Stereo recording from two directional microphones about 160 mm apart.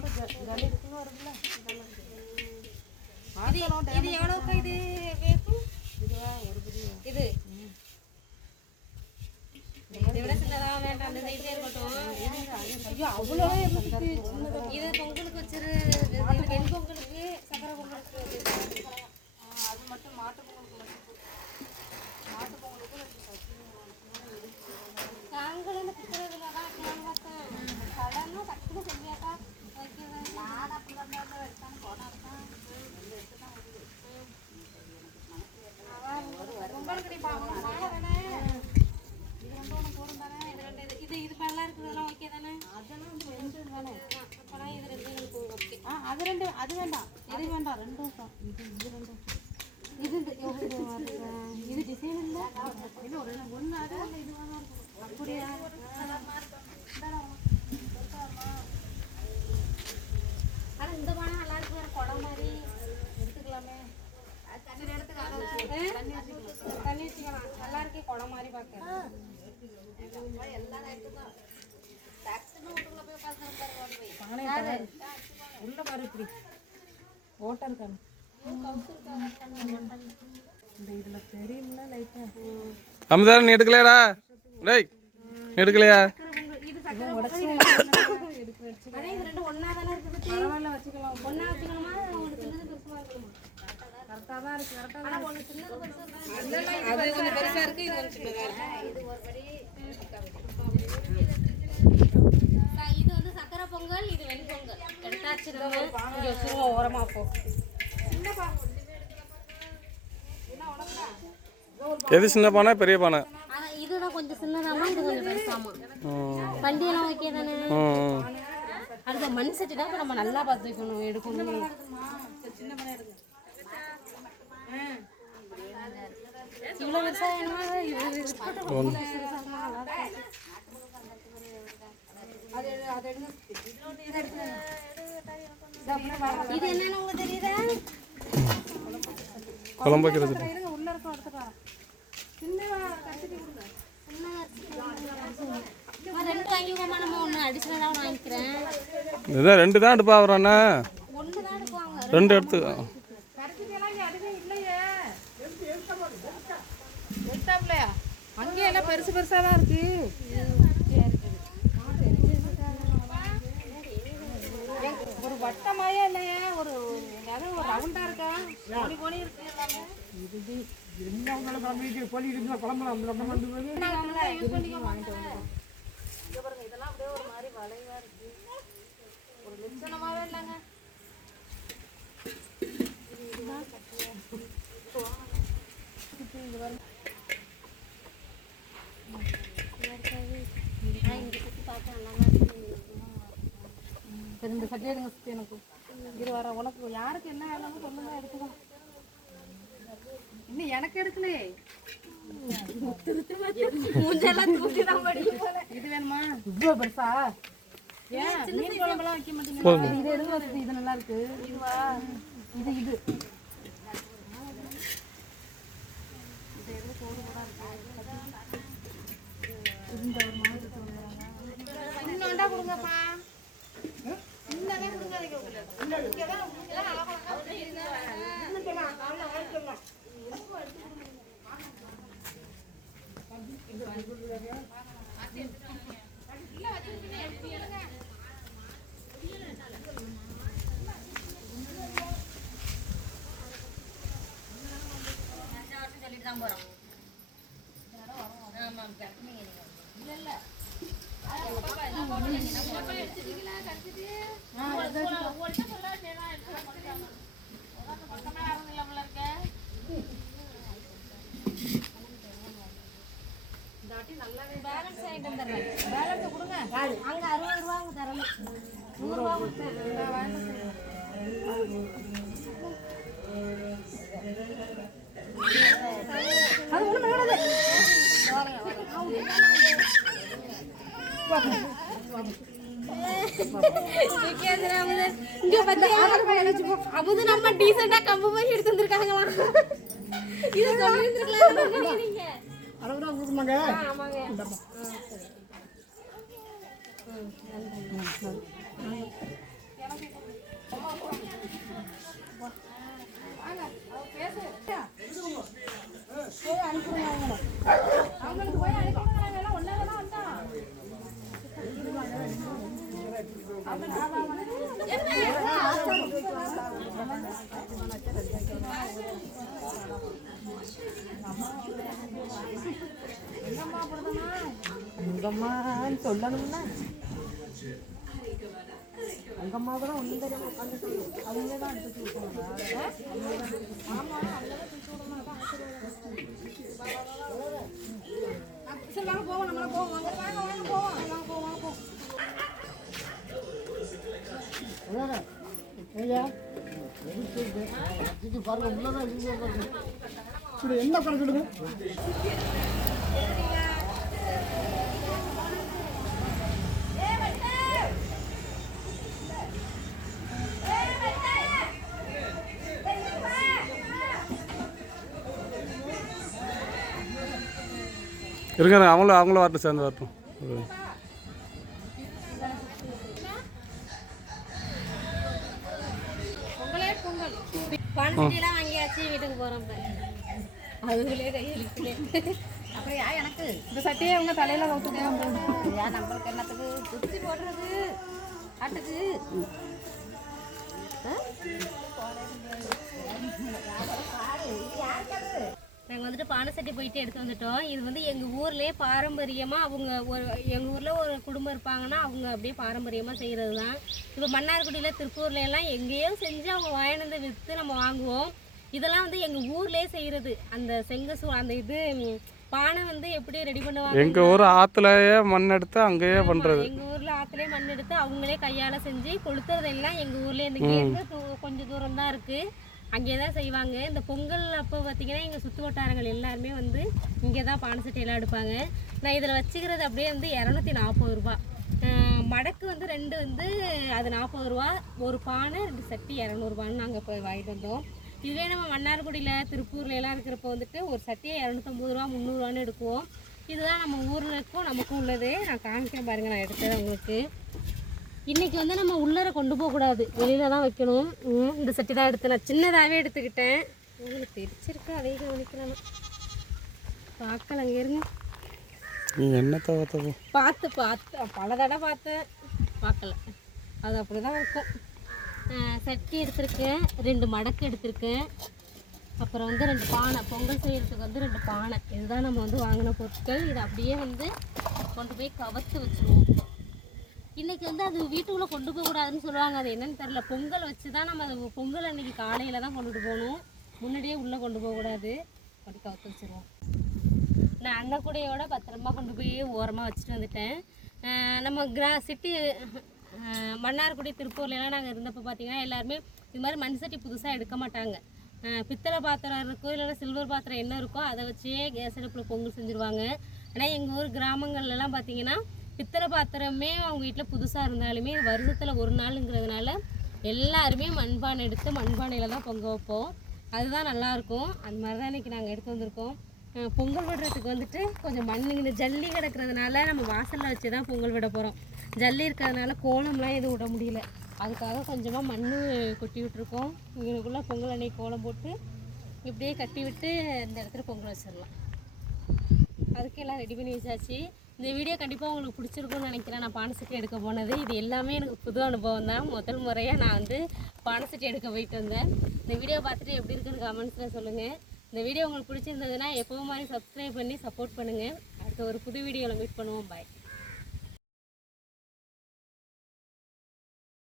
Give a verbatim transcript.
இது எவ்வளவுக்கு இது வேப்பு இது இதை விட சின்னதா வேண்டாம் அந்த சைட்ல இருக்கட்டும். அவ்வளோ இது பொங்கலுக்கு வச்சிரு வெண் பொங்கலுக்கு சக்கரை பொங்கலுக்கு அது மட்டும் மாட்டு பொங்கலுக்கு மாட்டு பொங்கலுக்கு நாங்களும் பிக்கிறதுல தான் சடனா டக்குனு செஞ்சாக்கா வைக்கிறது நான் அப்படிதான் வைக்கான்னு போனாக்கா பொங்கலுக்கு இது இது நல்லா இருக்குதெல்லாம் ஓகே தானே? அதெல்லாம் ரெண்டு தானே அப்பலாம் இது ரெண்டு ஓகே. ஆ அது ரெண்டு அது வேண்டாம் இது வேண்டாம் ரெண்டு தான் இது இது ரெண்டு இது இது டிசைன் இல்லை இது ஒரு ஒன்று அது இது வேணா அப்படியா ஆனால் இந்த பானை நல்லா இருக்கு வேறு குடம் மாதிரி எடுத்துக்கலாமே தண்ணி எடுத்துக்கலாம் தண்ணி வச்சுக்கலாம் நல்லா இருக்கே குடம் மாதிரி பார்க்க எல்லாம் எடுத்துக்கலாம் வீட்டுக்குள்ள போய் பார்த்து உள்ள பாரு இப்படி ஓட்டா இருக்காங்க இந்த இதுல தெரியும்ல லைட்டா அம்மாதான் நீ எடுக்கலையாடா டேய் எடுக்கலையா இது சக்கரை உடைச்சு எடுக்க அண்ணே இது ரெண்டு ஒண்ணா தான இருக்கு பத்தி பரவாயில்லை வச்சுக்கலாம் ஒண்ணா வச்சுக்கணுமா ஒரு சின்னது பெருசா இருக்குமா கரெக்ட்டா தான் இருக்கு கரெக்ட்டா தான் ஒன்னு சின்னது பெருசா இருக்கு அது கொஞ்சம் பெருசா இருக்கு இது கொஞ்சம் சின்னதா இருக்கு இது ஒருபடி இது வந்து சக்கரை பொங்கல் இது வெண் பொங்கல் எடுத்தாச்சு நம்ம இங்க வச்சிருவோம் ஓரமா போ சின்ன பானை என்ன உனக்குடா எது சின்ன பானை பெரிய பானை இதுதான் கொஞ்சம் சின்னதாமா இது கொஞ்சம் பெருசாமா பண்டியெல்லாம் ஓகே தானே அது மண் சட்டி தான் நம்ம நல்லா பார்த்து வைக்கணும் எடுக்கணும் சின்ன பானை எடுங்க இவ்வளோ பெருசா வேணுமா இது என்னன்னு உங்களுக்கு தெரியுதா குழம்பு வைக்கிறது உள்ள இருக்க எடுத்துக்கா சின்னவா கட்டிட்டு கொடுங்க சின்ன ரெண்டு வாங்கிக்கோமா நம்ம ஒன்று அடிஷனலா வாங்கிக்கிறேன் இதான் ரெண்டு தான் எடுப்பா வரானே ஒன்று தான் எடுப்பாங்க ரெண்டு எடுத்து கட்டிக்கலாம் இங்க அடுவே இல்லையே எடுத்து எடுத்த போடு எடுத்தாப்லையா அங்கே எல்லாம் பெருசு பெருசா தான் இருக்கு ஒரு வட்டமாயே இல்லையே ஒரு ஒரு ரவுண்டா இருக்கா கோணி கோணி இருக்கு எல்லாமே இது என்ன உங்களுக்கு கம்மிக்கு கோழி இருந்தா குழம்புல அந்த நம்ம வந்து நம்ம யூஸ் பண்ணிக்க வாங்கிட்டு வந்தோம் இங்க பாருங்க இதெல்லாம் அப்படியே ஒரு மாதிரி வளைவா இருக்கு ஒரு லட்சணமாவே இல்லங்க இது இதுதான் கட்டியா இது வந்து நான் இங்க சுத்தி பார்த்தா நல்லா இருக்கு இந்த சட்டி எடுங்க சுத்தி எனக்கு இது வர உனக்கு யாருக்கு என்ன வேணும்னு சொல்லுங்க எடுத்துக்கலாம் இன்னும் எனக்கு எடுக்கலையே இது வேணுமா இவ்வளோ பெருசா ஏன் மீன் குழம்பெல்லாம் வைக்க மாட்டீங்க இது எடுங்க இது நல்லா இருக்கு இதுவா இது இது இது எதுவும் சோறு கூட இருக்கு இன்னொண்டா கொடுங்கப்பா இன்னவே கொடுங்க சொல்லிட்டு தான் போறோம் ஆமா இல்ல இல்ல அங்க அறுபது ரூபாங்க தரணும் நூறு ரூபா அது ஒண்ணு மேலது அபுது நம்ம டீசெண்டா கம்பு மாதிரி எடுத்து வந்திருக்காங்களா இது சொல்லிருக்கலாம் நீங்க அறுபது ரூபா கொடுக்குமாங்க ஆமாங்க போய் அனுப்புறாங்க அவங்களுக்கு போய் அனுப்புறாங்க எல்லாம் ஒன்னால தான் வந்தா அவன் ஆவாம என்ன என்னம்மா போடுறமா அங்கம்மான்னு சொல்லணும்னா அங்கம்மா கூட ஒன்றும் தெரியாம உட்காந்து அவங்க தான் எடுத்து கொடுப்பாங்க. ஆமா அங்கதான் தூக்கி விடணும். சரி வாங்க போவோம், நம்மளாம் போவோம். வாங்க வாங்க வாங்க போவோம், வாங்க போவோம் வாங்க போவோம். பாருங்க உள்ளதான் இப்படி என்ன கணக்கு இருங்க, அவங்களும் அவங்களும் வரட்டும், சேர்ந்து வரட்டும். எனக்கு இந்த சட்டையை உங்க தலையில நம்மளுக்கு என்னத்துக்கு குத்தி போடுறது ஆட்டுக்கு நாங்கள் வந்துட்டு பானை சட்டி போயிட்டு எடுத்து வந்துட்டோம். இது வந்து எங்கள் ஊர்லேயே பாரம்பரியமாக அவங்க ஒரு எங்கள் ஊரில் ஒரு குடும்பம் இருப்பாங்கன்னா அவங்க அப்படியே பாரம்பரியமாக செய்கிறது தான். இப்போ மன்னார்குடியில் திருப்பூர்ல எல்லாம் எங்கேயோ செஞ்சு அவங்க வாங்கினதை விற்று நம்ம வாங்குவோம். இதெல்லாம் வந்து எங்கள் ஊர்லேயே செய்கிறது. அந்த செங்கசூ அந்த இது பானை வந்து எப்படி ரெடி பண்ணுவாங்க, எங்கள் ஊர் ஆற்றுலையே மண் எடுத்து அங்கேயே பண்ணுறது. எங்கள் ஊரில் ஆற்றுலேயே மண் எடுத்து அவங்களே கையால் செஞ்சு கொளுத்துறதெல்லாம் எங்கள் ஊர்லேயே இருந்து கொஞ்சம் தூரம் தான் இருக்குது, அங்கே தான் செய்வாங்க. இந்த பொங்கல் அப்போ பார்த்திங்கன்னா எங்கள் சுற்று வட்டாரங்கள் எல்லாருமே வந்து இங்கே தான் பானை சட்டியெல்லாம் எடுப்பாங்க. நான் இதில் வச்சுக்கிறது அப்படியே வந்து இரநூத்தி நாற்பது ரூபா. மடக்கு வந்து ரெண்டு வந்து அது நாற்பது ரூபா, ஒரு பானை ரெண்டு சட்டி இரநூறுபான்னு நாங்கள் இப்போ வாங்கிட்டு வந்தோம். இதுவே நம்ம மன்னார்குடியில் திருப்பூர்ல எல்லாம் இருக்கிறப்போ வந்துட்டு ஒரு சட்டியை இரநூத்தம்பது ரூபா முந்நூறுவான்னு எடுக்குவோம். இதுதான் நம்ம ஊருக்கும் நமக்கும் உள்ளது. நான் காமிக்கிறேன் பாருங்கள், நான் எடுத்தது உங்களுக்கு. இன்றைக்கி வந்து நம்ம உள்ளரை கொண்டு போகக்கூடாது, வெளியில் தான் வைக்கணும். இந்த சட்டி தான் எடுத்து நான் சின்னதாகவே எடுத்துக்கிட்டேன். உங்களுக்கு தெரிச்சிருக்கு, அதையும் கவனிக்கலாம். பார்க்கல அங்கே இருங்க, என்னத்தை பார்த்து பார்த்து பல தடவை பார்த்தேன், பார்க்கல. அது அப்படி தான் இருக்கும். சட்டி எடுத்திருக்கேன், ரெண்டு மடக்கு எடுத்திருக்கேன், அப்புறம் வந்து ரெண்டு பானை, பொங்கல் செய்கிறதுக்கு வந்து ரெண்டு பானை. இதுதான் நம்ம வந்து வாங்கின பொருட்கள். இதை அப்படியே வந்து கொண்டு போய் கவர்த்து வச்சுருவோம். இன்றைக்கி வந்து அது வீட்டுக்குள்ளே கொண்டு போகக்கூடாதுன்னு சொல்லுவாங்க. அது என்னென்னு தெரில. பொங்கல் வச்சு தான் நம்ம அது பொங்கல் அன்றைக்கி காலையில் தான் கொண்டுட்டு போகணும், முன்னாடியே உள்ளே கொண்டு போகக்கூடாது. கொண்டு கவர்த்து வச்சுருவோம். நான் அன்னக்கூடையோட பத்திரமா கொண்டு போய் ஓரமாக வச்சுட்டு வந்துட்டேன். நம்ம கிரா சிட்டி மன்னார்குடி திருப்பூர்லாம் நாங்கள் இருந்தப்போ பார்த்திங்கன்னா எல்லாருமே இது மாதிரி மண் சட்டி புதுசாக எடுக்க மாட்டாங்க. பித்தளை பாத்திரம் இருக்கோ இல்லைன்னா சில்வர் பாத்திரம் என்ன இருக்கோ அதை வச்சே கேஸ் அடுப்பில் பொங்கல் செஞ்சுருவாங்க. ஆனால் எங்கள் ஊர் கிராமங்கள்லாம் பார்த்திங்கன்னா பித்தளை பாத்திரமே அவங்க வீட்டில் புதுசாக இருந்தாலுமே வருஷத்தில் ஒரு நாளுங்கிறதுனால எல்லாருமே மண்பானை எடுத்து மண்பானையில் தான் பொங்க வைப்போம். அதுதான் நல்லாயிருக்கும். அது மாதிரி தான் இன்றைக்கி நாங்கள் எடுத்து வந்திருக்கோம். பொங்கல் விடுறதுக்கு வந்துட்டு கொஞ்சம் மண் இந்த ஜல்லி கிடக்கிறதுனால நம்ம வாசலில் வச்சு தான் பொங்கல் விட போகிறோம். ஜல்லி இருக்கிறதுனால கோலம்லாம் எதுவும் விட முடியல. அதுக்காக கொஞ்சமாக மண் கொட்டி விட்டுருக்கோம். இவங்களுக்குள்ளே பொங்கல் அன்னைக்கு கோலம் போட்டு இப்படியே கட்டி விட்டு இந்த இடத்துல பொங்கல் வச்சிடலாம். அதுக்கு எல்லாம் ரெடி பண்ணி வச்சாச்சு. இந்த வீடியோ கண்டிப்பாக உங்களுக்கு பிடிச்சிருக்குன்னு நினைக்கிறேன். நான் பானை சட்டி எடுக்க போனது இது எல்லாமே எனக்கு புது அனுபவம் தான். முதல் முறையாக நான் வந்து பானை சட்டி எடுக்க போயிட்டு வந்தேன். இந்த வீடியோ பார்த்துட்டு எப்படி இருக்குன்னு கமெண்ட்ஸில் சொல்லுங்கள். இந்த வீடியோ உங்களுக்கு பிடிச்சிருந்ததுன்னா எப்போவும் மாதிரி சப்ஸ்கிரைப் பண்ணி சப்போர்ட் பண்ணுங்கள். அடுத்த ஒரு புது வீடியோவில் மீட் பண்ணுவோம். பாய்.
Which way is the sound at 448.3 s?
35° left (ahead or behind).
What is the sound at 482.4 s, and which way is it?
Speech, 35° left (ahead or behind).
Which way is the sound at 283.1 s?
5° right (ahead or behind).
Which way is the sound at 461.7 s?
35° left (ahead or behind).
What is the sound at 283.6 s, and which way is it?
Speech, centre (ahead or behind).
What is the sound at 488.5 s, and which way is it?
A woman's voice, 45° left (ahead or behind).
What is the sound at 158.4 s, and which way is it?
Speech, 40° right (ahead or behind).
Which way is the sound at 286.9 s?
Centre (ahead or behind).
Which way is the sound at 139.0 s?
15° left (ahead or behind).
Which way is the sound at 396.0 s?
50° left (ahead or behind).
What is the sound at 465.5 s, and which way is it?
Speech, 30° left (ahead or behind).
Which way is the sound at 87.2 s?
10° left (ahead or behind).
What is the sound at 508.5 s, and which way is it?
Speech, 40° left (ahead or behind).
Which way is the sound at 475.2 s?
30° left (ahead or behind).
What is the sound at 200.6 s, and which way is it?
Speech, 55° left (ahead or behind).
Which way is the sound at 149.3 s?
20° left (ahead or behind).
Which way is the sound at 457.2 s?
40° left (ahead or behind).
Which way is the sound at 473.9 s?
5° left (ahead or behind).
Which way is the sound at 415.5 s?
10° left (ahead or behind).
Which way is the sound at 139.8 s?
15° left (ahead or behind).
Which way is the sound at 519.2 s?
90° left.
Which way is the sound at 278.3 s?
15° right (ahead or behind).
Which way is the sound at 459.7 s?
10° left (ahead or behind).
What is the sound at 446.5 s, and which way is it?
Speech, 40° left (ahead or behind).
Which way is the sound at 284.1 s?
25° right (ahead or behind).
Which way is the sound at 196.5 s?
15° left (ahead or behind).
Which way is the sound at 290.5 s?
10° right (ahead or behind).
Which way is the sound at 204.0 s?
65° left (ahead or behind).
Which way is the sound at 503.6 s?
45° left (ahead or behind).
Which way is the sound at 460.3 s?
30° left (ahead or behind).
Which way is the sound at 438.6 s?
45° left (ahead or behind).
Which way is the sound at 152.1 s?
15° left (ahead or behind).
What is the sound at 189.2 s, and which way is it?
Music, 45° left (ahead or behind).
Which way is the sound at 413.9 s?
10° left (ahead or behind).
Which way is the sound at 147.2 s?
30° left (ahead or behind).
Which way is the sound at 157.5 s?
40° right (ahead or behind).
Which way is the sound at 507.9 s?
40° left (ahead or behind).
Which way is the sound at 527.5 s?
5° right (ahead or behind).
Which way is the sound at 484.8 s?
40° left (ahead or behind).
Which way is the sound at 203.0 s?
70° left (ahead or behind).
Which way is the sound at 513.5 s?
35° left (ahead or behind).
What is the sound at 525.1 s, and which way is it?
Speech, 40° left (ahead or behind).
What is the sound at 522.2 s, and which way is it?
Speech, 90° left.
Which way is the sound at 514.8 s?
Centre (ahead or behind).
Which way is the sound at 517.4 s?
50° left (ahead or behind).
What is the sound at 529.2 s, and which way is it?
Speech, 40° left (ahead or behind).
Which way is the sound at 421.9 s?
45° left (ahead or behind).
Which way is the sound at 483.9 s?
40° left (ahead or behind).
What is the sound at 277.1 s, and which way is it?
Owl, 10° right (ahead or behind).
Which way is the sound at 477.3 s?
30° left (ahead or behind).